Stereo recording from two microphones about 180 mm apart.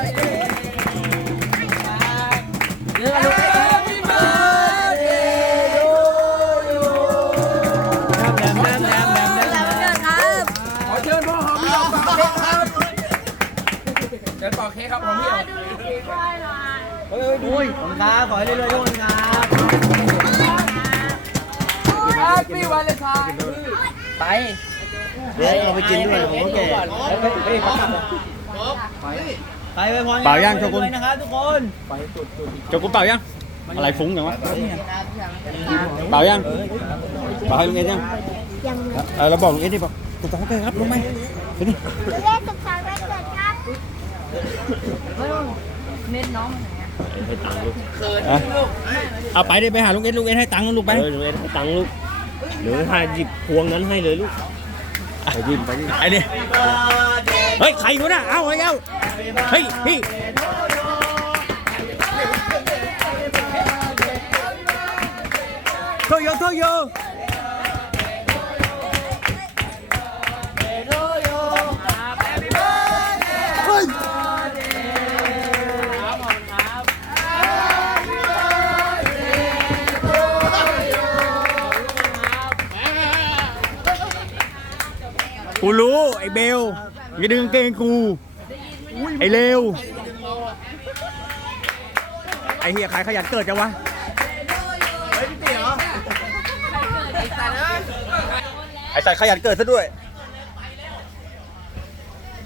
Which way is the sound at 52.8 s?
50° left (ahead or behind).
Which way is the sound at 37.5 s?
25° left (ahead or behind).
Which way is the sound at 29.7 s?
35° left (ahead or behind).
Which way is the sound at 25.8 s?
35° left (ahead or behind).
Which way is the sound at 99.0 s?
20° left (ahead or behind).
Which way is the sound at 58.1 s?
20° left (ahead or behind).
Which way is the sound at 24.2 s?
15° left (ahead or behind).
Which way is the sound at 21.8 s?
Centre (ahead or behind).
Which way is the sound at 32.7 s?
25° left (ahead or behind).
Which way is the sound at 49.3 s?
35° left (ahead or behind).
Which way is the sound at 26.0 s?
65° left (ahead or behind).